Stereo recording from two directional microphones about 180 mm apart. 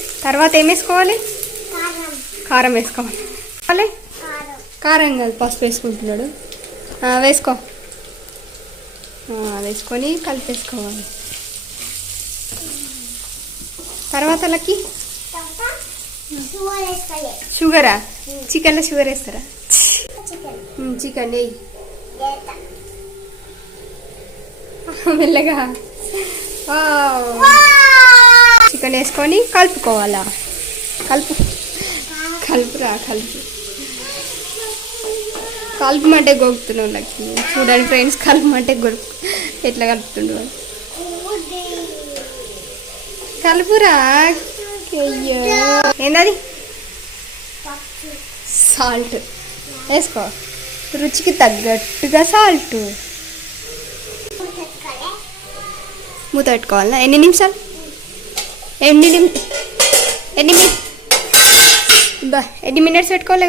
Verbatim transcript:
తర్వాత ఏం వేసుకోవాలి? కారం వేసుకోవాలి. కారం కాదు, పసుపు వేసుకుంటున్నాడు. వేసుకో. వేసుకొని కలిపేసుకోవాలి. తర్వాత లక్కి షుగరా? చికెన్లో షుగర్ వేస్తారా? చికెన్ వేయి మెల్లగా. చికెన్ వేసుకొని కలుపుకోవాలా? కలుపు కలుపురా కలుపు. కలుపుమంటే గొక్కుతున్నావు లక్కి. చూడండి ఫ్రెండ్స్, కలుపుమంటే గొరుకు ఎట్లా కలుపుతుండు వాడు. కలుపురా. అయ్యో ఏందది? సాల్ట్ వేసుకో, రుచికి తగ్గట్టుగా సాల్ట్. మూత పెట్టుకోవాలా? ఎన్ని నిమిషాలు? ఎన్ని ఎన్ని బా ఎన్ని మినిట్స్ పెట్టుకోవాలి?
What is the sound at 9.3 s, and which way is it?
A woman's voice, 25° right (ahead or behind).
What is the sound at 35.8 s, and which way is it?
Speech, 25° right (ahead or behind).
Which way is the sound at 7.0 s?
25° right (ahead or behind).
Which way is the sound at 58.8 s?
40° right (ahead or behind).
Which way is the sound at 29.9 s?
25° right (ahead or behind).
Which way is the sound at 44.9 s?
25° right (ahead or behind).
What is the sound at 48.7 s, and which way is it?
A woman's voice, 25° right (ahead or behind).